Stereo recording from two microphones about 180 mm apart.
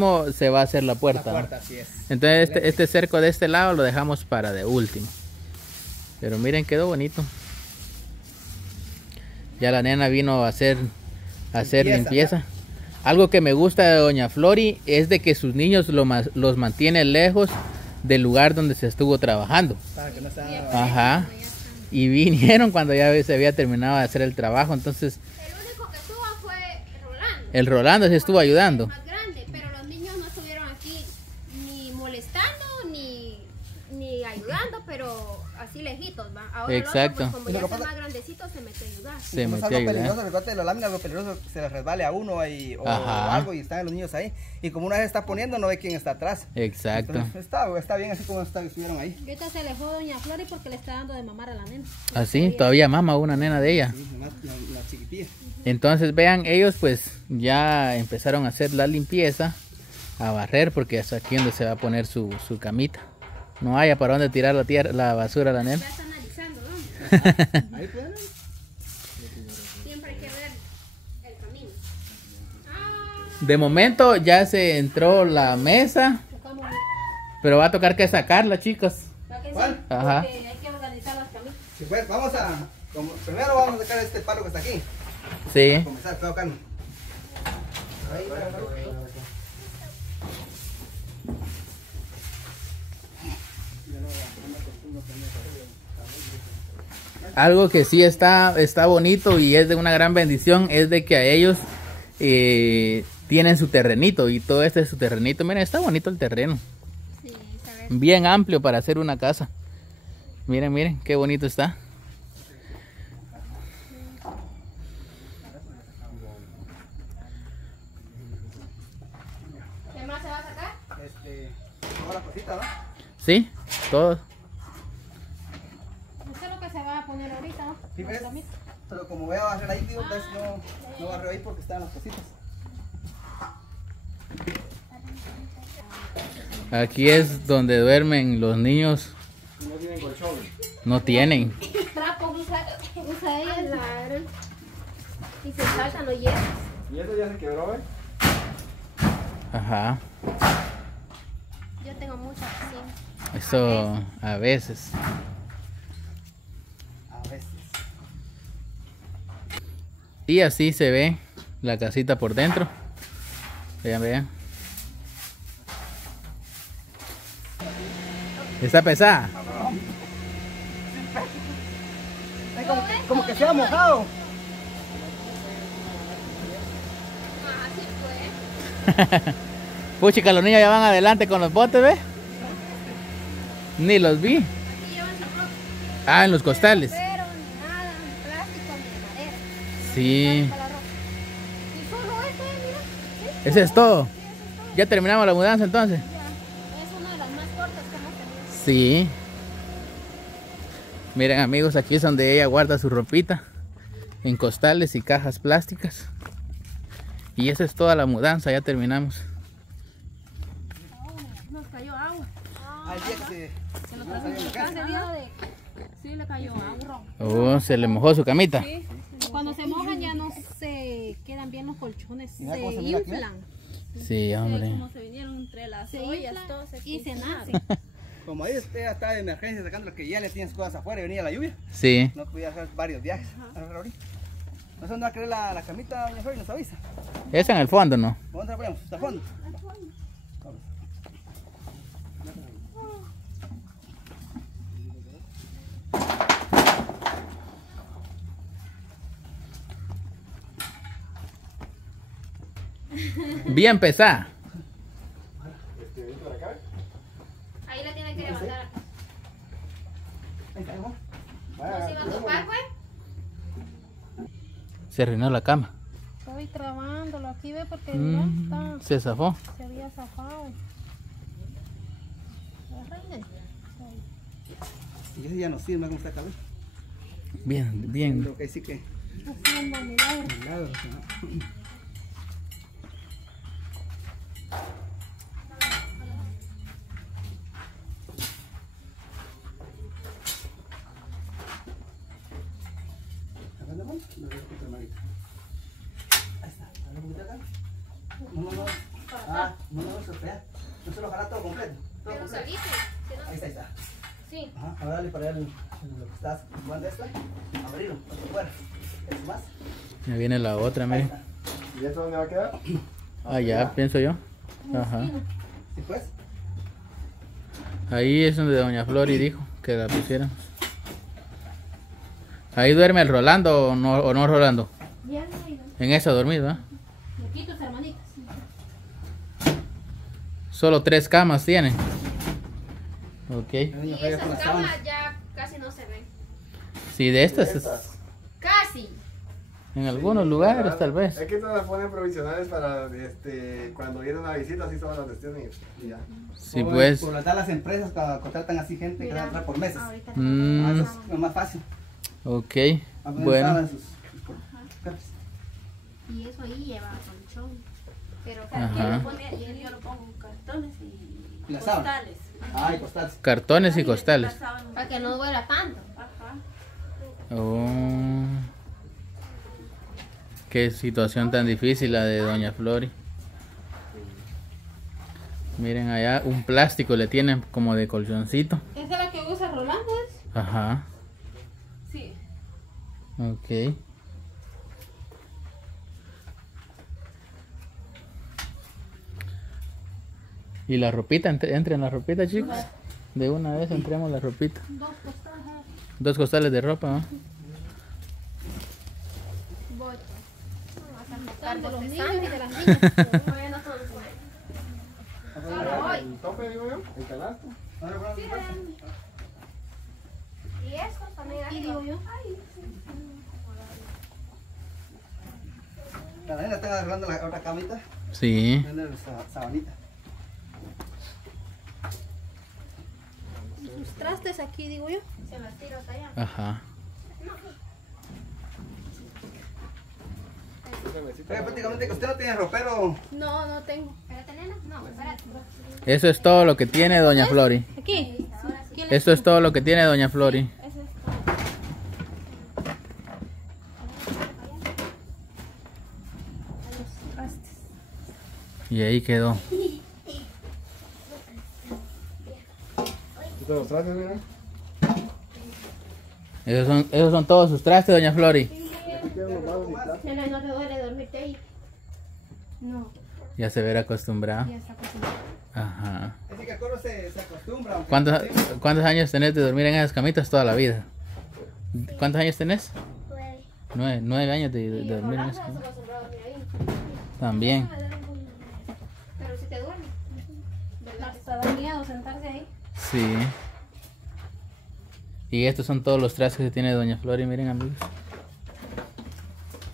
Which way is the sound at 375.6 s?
5° left (ahead or behind).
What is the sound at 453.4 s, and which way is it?
Speech, 40° left (ahead or behind).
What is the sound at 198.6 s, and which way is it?
Speech, 20° left (ahead or behind).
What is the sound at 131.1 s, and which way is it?
Speech, 15° left (ahead or behind).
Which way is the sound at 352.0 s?
Centre (ahead or behind).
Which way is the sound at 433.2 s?
70° right (ahead or behind).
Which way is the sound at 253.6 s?
5° left (ahead or behind).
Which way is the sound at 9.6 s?
Centre (ahead or behind).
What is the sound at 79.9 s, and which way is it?
Speech, centre (ahead or behind).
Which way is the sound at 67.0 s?
Centre (ahead or behind).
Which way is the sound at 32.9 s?
25° right (ahead or behind).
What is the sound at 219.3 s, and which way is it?
Speech, 40° right (ahead or behind).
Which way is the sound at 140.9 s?
5° right (ahead or behind).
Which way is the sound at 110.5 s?
Centre (ahead or behind).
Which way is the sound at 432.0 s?
10° right (ahead or behind).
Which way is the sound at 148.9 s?
15° left (ahead or behind).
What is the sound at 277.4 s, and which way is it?
Speech, 5° left (ahead or behind).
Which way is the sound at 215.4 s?
70° left (ahead or behind).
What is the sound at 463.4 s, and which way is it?
Speech, 10° left (ahead or behind).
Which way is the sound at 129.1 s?
15° left (ahead or behind).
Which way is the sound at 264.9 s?
Centre (ahead or behind).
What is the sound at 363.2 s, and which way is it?
Speech, centre (ahead or behind).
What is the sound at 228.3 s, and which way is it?
A man's voice, 45° right (ahead or behind).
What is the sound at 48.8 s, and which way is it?
Speech, 45° right (ahead or behind).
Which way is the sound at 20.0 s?
50° right (ahead or behind).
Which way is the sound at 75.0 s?
15° left (ahead or behind).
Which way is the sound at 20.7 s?
5° right (ahead or behind).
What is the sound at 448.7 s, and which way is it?
Speech, 10° left (ahead or behind).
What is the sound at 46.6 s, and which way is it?
Speech, centre (ahead or behind).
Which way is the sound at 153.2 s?
5° left (ahead or behind).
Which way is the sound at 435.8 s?
10° left (ahead or behind).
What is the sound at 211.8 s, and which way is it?
Speech, 70° left (ahead or behind).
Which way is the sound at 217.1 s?
5° left (ahead or behind).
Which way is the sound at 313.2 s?
Centre (ahead or behind).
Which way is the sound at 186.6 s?
Centre (ahead or behind).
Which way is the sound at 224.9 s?
50° left (ahead or behind).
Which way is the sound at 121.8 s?
45° right (ahead or behind).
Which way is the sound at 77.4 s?
10° left (ahead or behind).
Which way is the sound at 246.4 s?
35° left (ahead or behind).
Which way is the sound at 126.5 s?
55° right (ahead or behind).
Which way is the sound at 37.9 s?
5° left (ahead or behind).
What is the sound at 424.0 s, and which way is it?
A woman's voice, 70° right (ahead or behind).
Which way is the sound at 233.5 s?
Centre (ahead or behind).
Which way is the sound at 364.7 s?
25° left (ahead or behind).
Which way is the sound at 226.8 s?
45° right (ahead or behind).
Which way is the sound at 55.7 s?
5° left (ahead or behind).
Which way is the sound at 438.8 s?
10° left (ahead or behind).